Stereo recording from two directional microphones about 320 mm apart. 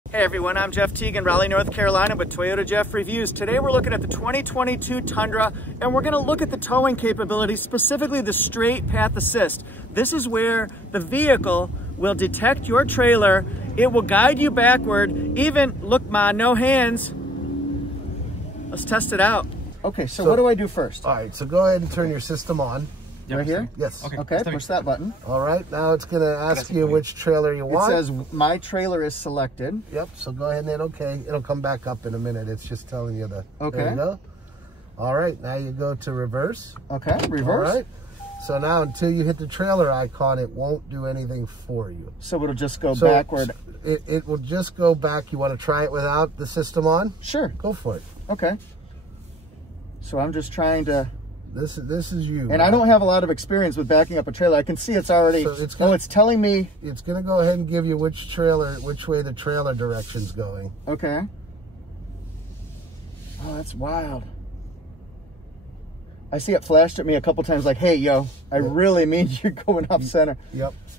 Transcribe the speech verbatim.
Hey everyone, I'm Jeff Teague in Raleigh, North Carolina with Toyota Jeff Reviews. Today we're looking at the twenty twenty-two Tundra, and we're going to look at the towing capabilities, specifically the straight path assist. This is where the vehicle will detect your trailer, it will guide you backward, even, look Ma, no hands. Let's test it out. Okay, so, so what do I do first? All right, so go ahead and turn your system on. Right here? Yes. Okay, okay, push that button. All right, now it's going to ask you which trailer you want. It says my trailer is selected. Yep, so go ahead and hit okay. It'll come back up in a minute. It's just telling you the, okay. There you go. All right, now you go to reverse. Okay, reverse. All right. So now until you hit the trailer icon, it won't do anything for you. So it'll just go so backward. It, it will just go back. You want to try it without the system on? Sure. Go for it. Okay. So I'm just trying to... This is this is you. And right? I don't have a lot of experience with backing up a trailer. I can see it's already. So it's gonna, oh, it's telling me. It's going to go ahead and give you which trailer, which way the trailer direction's going. Okay. Oh, that's wild. I see it flashed at me a couple times like, "Hey, yo, I yep. really mean you're going off center." Yep.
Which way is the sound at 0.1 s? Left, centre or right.
Centre.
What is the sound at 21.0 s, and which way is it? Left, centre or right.
Speech, centre.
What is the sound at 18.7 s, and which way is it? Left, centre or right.
Speech, centre.